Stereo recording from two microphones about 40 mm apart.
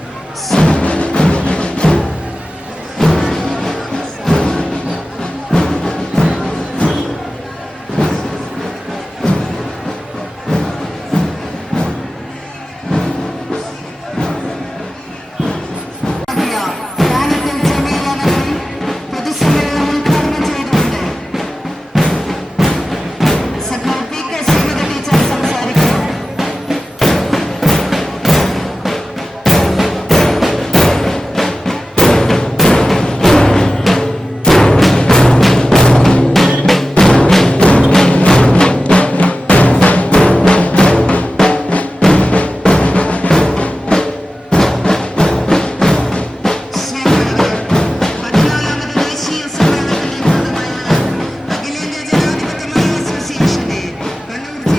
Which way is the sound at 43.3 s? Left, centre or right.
Centre.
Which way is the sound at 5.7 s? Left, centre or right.
Centre.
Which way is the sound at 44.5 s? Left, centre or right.
Centre.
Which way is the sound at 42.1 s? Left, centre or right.
Left.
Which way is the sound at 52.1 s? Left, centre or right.
Centre.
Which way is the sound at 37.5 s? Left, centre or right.
Left.